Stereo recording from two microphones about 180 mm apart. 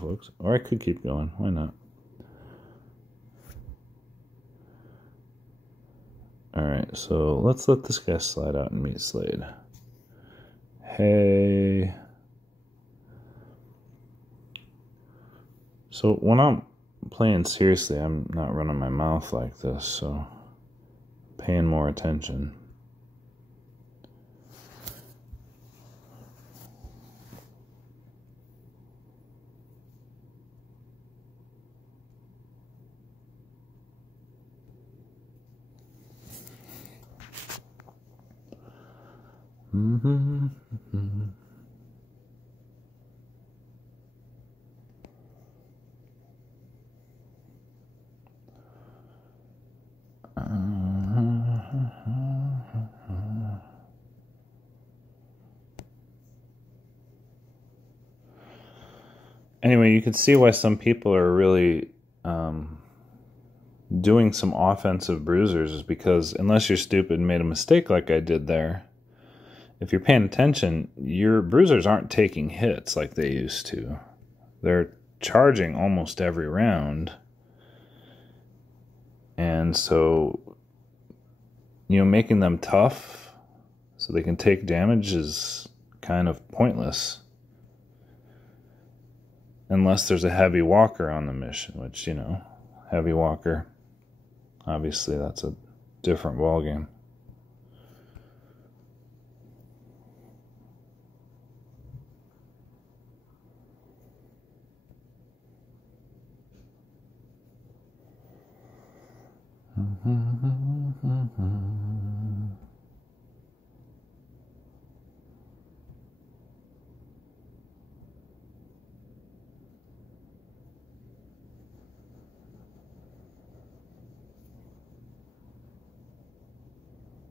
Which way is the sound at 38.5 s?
5° right (ahead or behind).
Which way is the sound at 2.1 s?
15° right (ahead or behind).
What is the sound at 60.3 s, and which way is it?
Speech, 10° right (ahead or behind).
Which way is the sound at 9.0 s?
15° right (ahead or behind).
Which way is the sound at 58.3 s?
5° right (ahead or behind).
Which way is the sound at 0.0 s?
25° right (ahead or behind).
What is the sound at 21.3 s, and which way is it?
Speech, 20° right (ahead or behind).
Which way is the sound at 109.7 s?
15° right (ahead or behind).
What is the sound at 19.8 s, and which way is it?
Speech, 40° right (ahead or behind).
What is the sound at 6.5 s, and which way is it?
Speech, 30° right (ahead or behind).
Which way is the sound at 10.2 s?
15° right (ahead or behind).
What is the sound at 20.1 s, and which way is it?
Speech, 20° right (ahead or behind).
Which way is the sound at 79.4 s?
10° right (ahead or behind).